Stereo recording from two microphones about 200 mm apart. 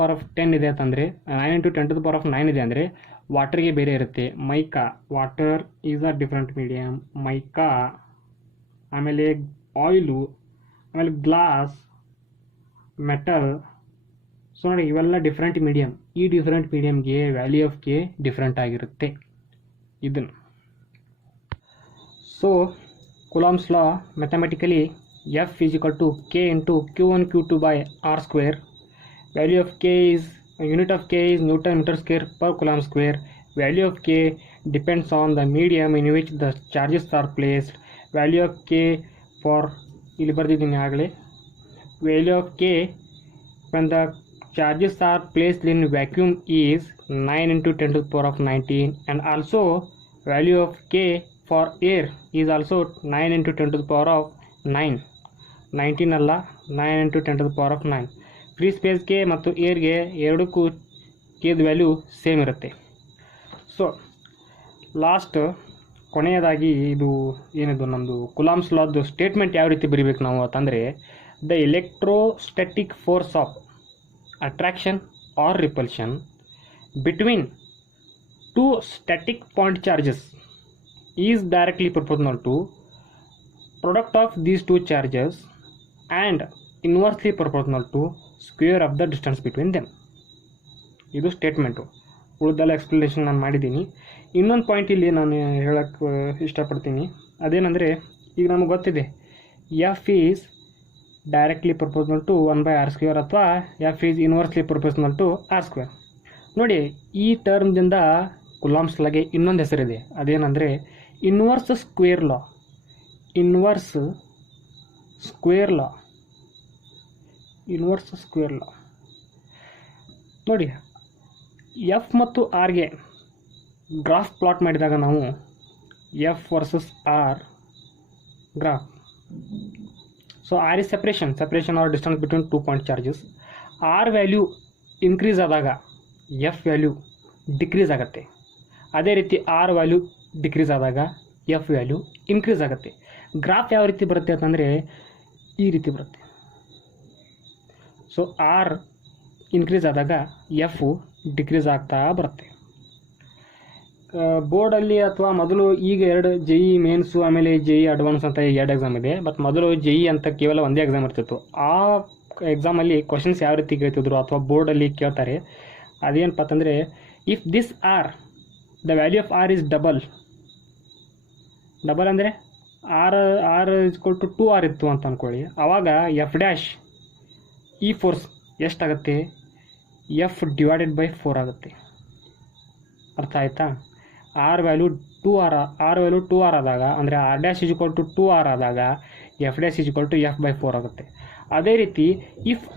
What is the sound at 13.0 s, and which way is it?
Speech, 55° left (ahead or behind).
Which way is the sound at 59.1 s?
50° left (ahead or behind).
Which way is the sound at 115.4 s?
55° left (ahead or behind).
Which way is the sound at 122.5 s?
45° left (ahead or behind).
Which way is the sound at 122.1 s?
60° left (ahead or behind).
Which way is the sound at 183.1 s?
55° left (ahead or behind).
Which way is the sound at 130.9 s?
45° left (ahead or behind).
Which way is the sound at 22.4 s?
50° left (ahead or behind).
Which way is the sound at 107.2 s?
50° left (ahead or behind).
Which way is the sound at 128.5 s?
55° left (ahead or behind).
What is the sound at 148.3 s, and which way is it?
Speech, 55° left (ahead or behind).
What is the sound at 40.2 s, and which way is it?
Speech, 50° left (ahead or behind).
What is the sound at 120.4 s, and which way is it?
Speech, 50° left (ahead or behind).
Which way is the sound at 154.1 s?
50° left (ahead or behind).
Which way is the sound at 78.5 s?
55° left (ahead or behind).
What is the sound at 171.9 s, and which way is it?
Speech, 55° left (ahead or behind).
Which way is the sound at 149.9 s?
55° left (ahead or behind).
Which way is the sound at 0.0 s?
55° left (ahead or behind).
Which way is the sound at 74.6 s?
40° left (ahead or behind).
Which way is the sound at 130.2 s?
55° left (ahead or behind).